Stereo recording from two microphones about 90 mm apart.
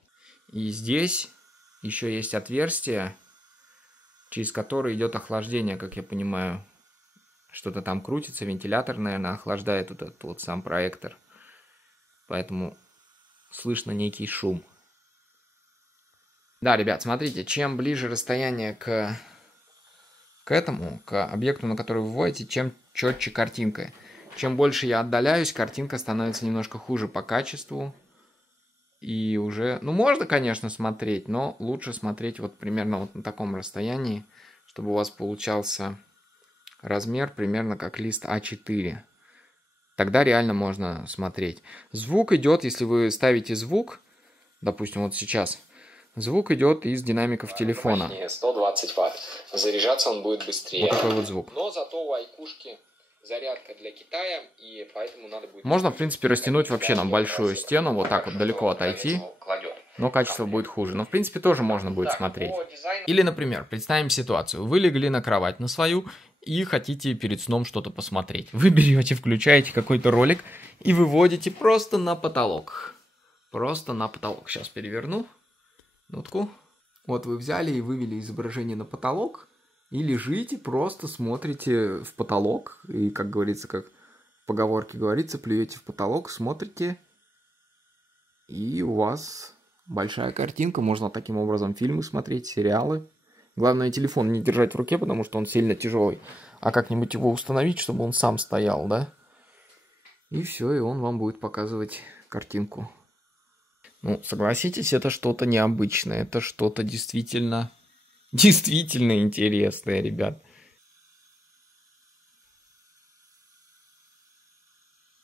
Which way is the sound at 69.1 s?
10° right (ahead or behind).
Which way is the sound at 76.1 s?
5° right (ahead or behind).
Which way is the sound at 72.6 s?
Centre (ahead or behind).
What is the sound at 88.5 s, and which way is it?
Speech, 35° right (ahead or behind).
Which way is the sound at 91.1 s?
45° right (ahead or behind).